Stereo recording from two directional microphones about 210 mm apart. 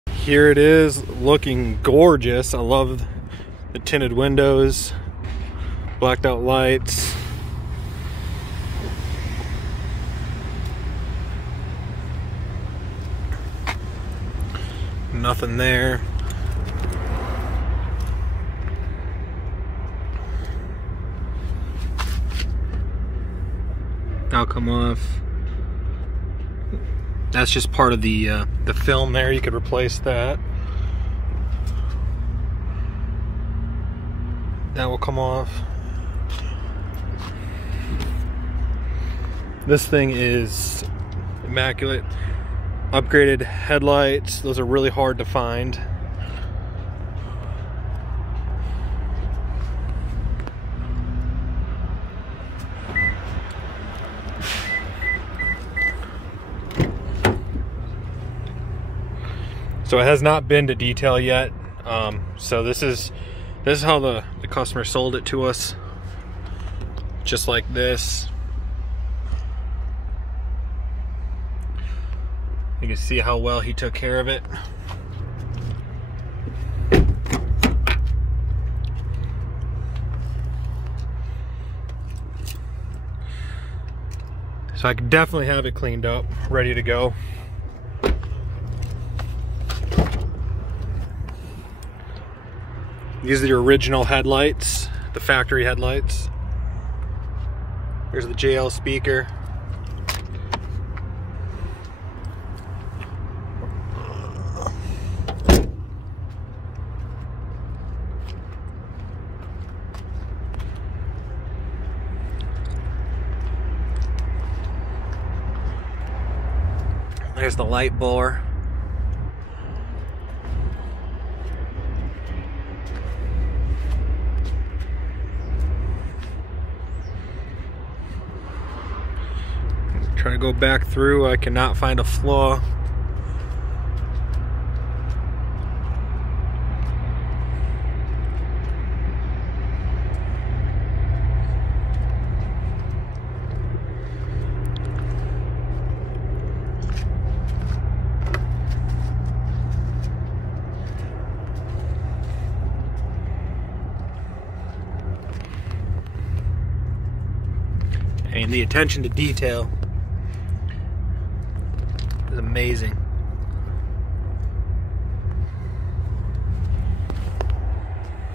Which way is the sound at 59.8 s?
Centre (ahead or behind).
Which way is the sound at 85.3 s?
25° right (ahead or behind).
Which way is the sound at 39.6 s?
15° right (ahead or behind).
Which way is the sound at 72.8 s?
10° right (ahead or behind).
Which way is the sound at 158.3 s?
5° left (ahead or behind).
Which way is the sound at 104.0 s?
35° left (ahead or behind).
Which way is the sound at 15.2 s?
10° left (ahead or behind).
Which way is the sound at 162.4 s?
20° left (ahead or behind).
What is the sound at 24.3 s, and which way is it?
A man's voice, 5° left (ahead or behind).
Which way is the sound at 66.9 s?
30° left (ahead or behind).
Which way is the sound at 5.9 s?
5° left (ahead or behind).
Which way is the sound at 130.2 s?
5° left (ahead or behind).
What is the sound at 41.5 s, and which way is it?
Speech, 5° left (ahead or behind).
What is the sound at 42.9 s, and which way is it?
Speech, 10° left (ahead or behind).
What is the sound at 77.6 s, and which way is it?
Typewriter, 65° left (ahead or behind).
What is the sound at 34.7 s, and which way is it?
Speech, centre (ahead or behind).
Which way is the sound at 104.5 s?
50° left (ahead or behind).